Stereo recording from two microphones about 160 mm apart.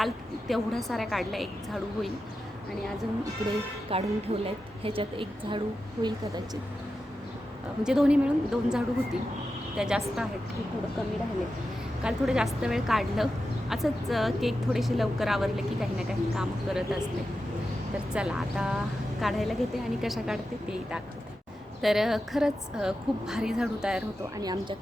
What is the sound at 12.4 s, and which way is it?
A woman's voice, centre (ahead or behind).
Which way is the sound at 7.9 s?
5° right (ahead or behind).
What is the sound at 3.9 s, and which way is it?
A woman's voice, 35° right (ahead or behind).